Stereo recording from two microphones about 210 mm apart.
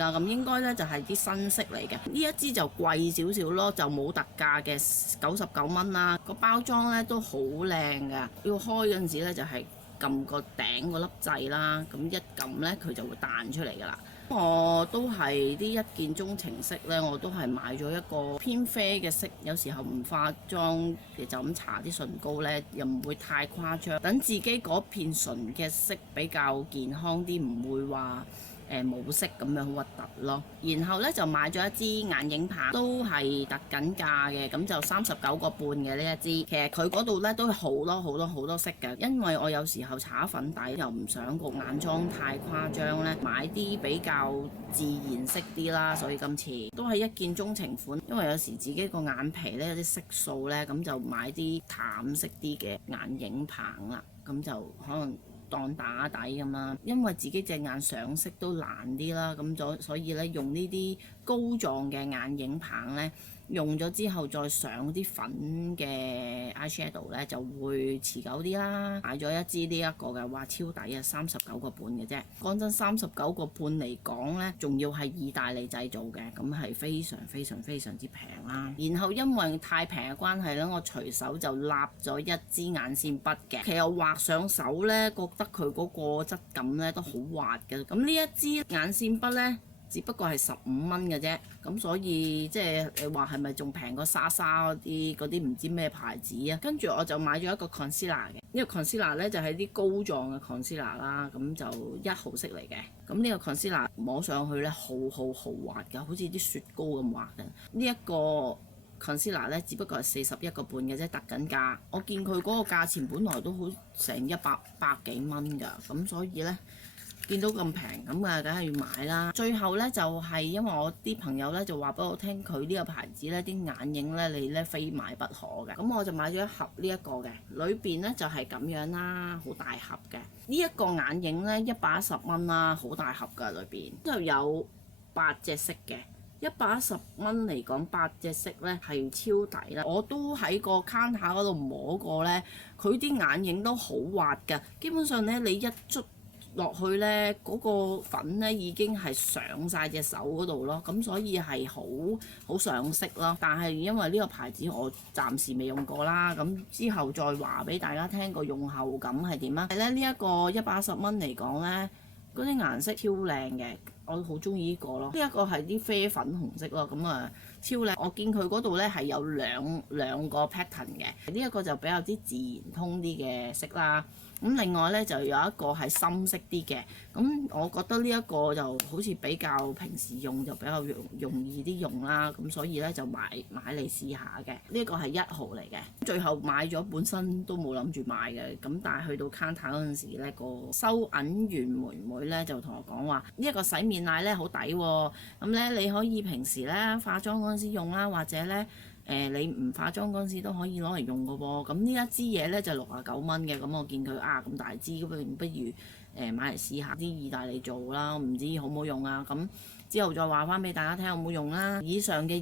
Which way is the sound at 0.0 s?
55° left (ahead or behind).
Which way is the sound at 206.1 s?
70° left (ahead or behind).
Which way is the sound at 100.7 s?
50° left (ahead or behind).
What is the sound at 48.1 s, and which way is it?
Speech, 70° left (ahead or behind).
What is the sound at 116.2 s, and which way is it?
Speech, 80° left.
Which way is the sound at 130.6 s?
75° left (ahead or behind).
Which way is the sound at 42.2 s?
65° left (ahead or behind).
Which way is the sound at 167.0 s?
65° left (ahead or behind).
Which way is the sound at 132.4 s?
65° left (ahead or behind).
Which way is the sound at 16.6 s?
70° left (ahead or behind).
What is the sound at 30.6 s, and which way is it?
Speech, 60° left (ahead or behind).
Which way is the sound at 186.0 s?
65° left (ahead or behind).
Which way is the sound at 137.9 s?
65° left (ahead or behind).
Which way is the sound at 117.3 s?
70° left (ahead or behind).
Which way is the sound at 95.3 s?
65° left (ahead or behind).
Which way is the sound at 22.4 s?
60° left (ahead or behind).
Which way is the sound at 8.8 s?
75° left (ahead or behind).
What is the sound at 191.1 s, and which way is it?
Speech, 60° left (ahead or behind).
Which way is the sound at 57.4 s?
60° left (ahead or behind).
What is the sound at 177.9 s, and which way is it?
Speech, 65° left (ahead or behind).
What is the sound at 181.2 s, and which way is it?
Speech, 65° left (ahead or behind).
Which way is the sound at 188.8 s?
65° left (ahead or behind).